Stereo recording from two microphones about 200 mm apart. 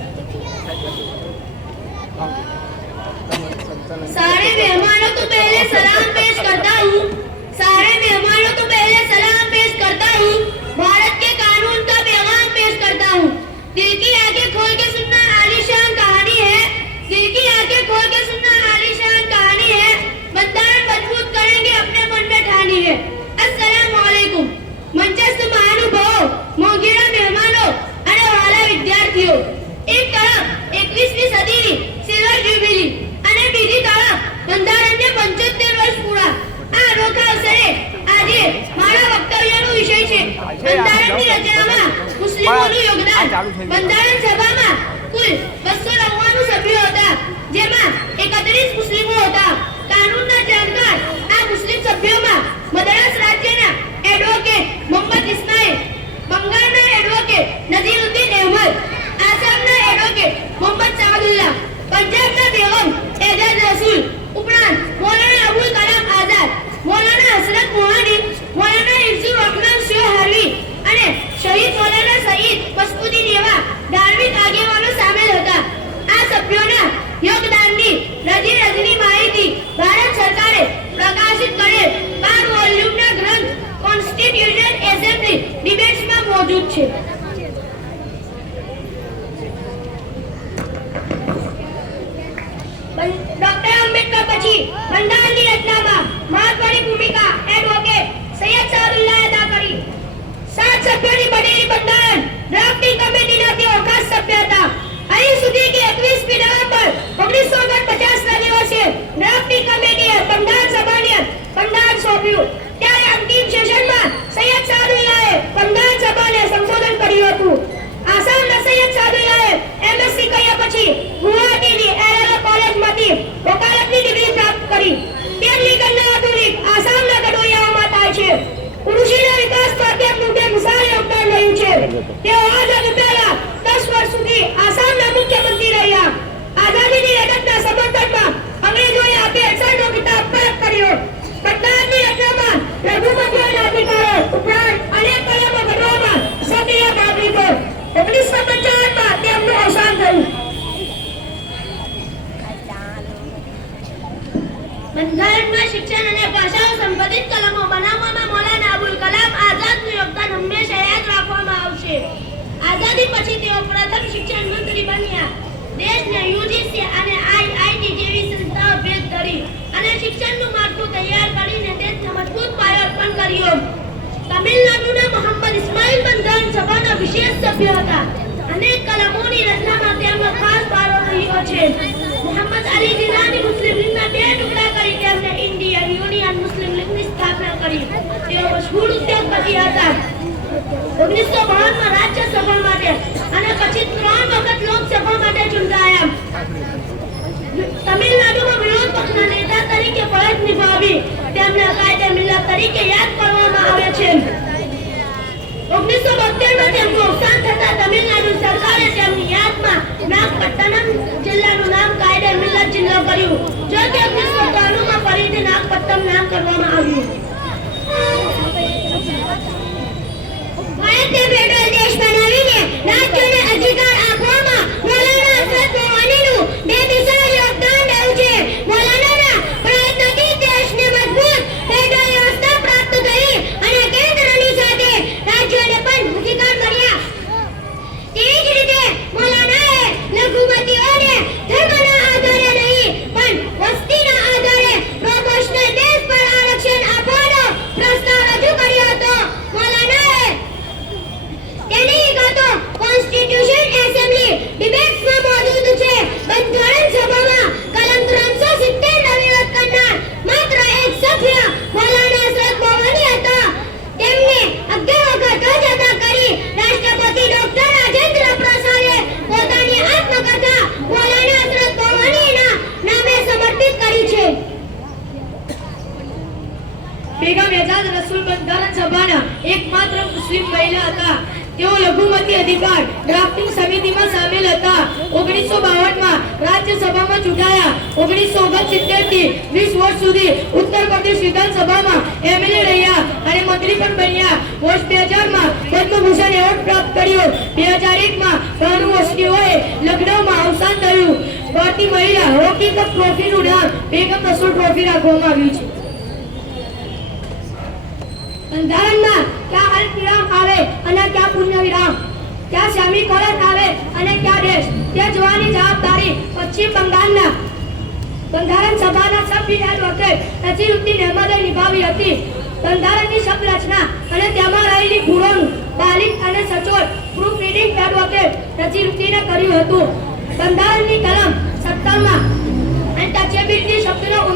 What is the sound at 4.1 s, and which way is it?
Chatter, 35° right (ahead or behind).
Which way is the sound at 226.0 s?
40° right (ahead or behind).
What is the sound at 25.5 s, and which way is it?
Music, 35° right (ahead or behind).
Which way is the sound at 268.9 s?
40° right (ahead or behind).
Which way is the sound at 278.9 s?
40° right (ahead or behind).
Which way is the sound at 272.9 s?
40° right (ahead or behind).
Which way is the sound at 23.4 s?
35° right (ahead or behind).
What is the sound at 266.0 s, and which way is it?
Children playing, 40° right (ahead or behind).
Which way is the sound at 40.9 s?
35° right (ahead or behind).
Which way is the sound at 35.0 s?
35° right (ahead or behind).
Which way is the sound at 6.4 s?
35° right (ahead or behind).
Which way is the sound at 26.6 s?
35° right (ahead or behind).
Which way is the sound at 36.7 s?
35° right (ahead or behind).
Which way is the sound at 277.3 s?
35° right (ahead or behind).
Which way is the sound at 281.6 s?
40° right (ahead or behind).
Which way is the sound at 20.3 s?
35° right (ahead or behind).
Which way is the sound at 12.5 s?
35° right (ahead or behind).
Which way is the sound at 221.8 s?
40° right (ahead or behind).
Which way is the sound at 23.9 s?
35° right (ahead or behind).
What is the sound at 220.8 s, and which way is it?
Children playing, 40° right (ahead or behind).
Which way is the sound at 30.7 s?
35° right (ahead or behind).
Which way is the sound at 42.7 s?
35° right (ahead or behind).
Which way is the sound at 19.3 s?
35° right (ahead or behind).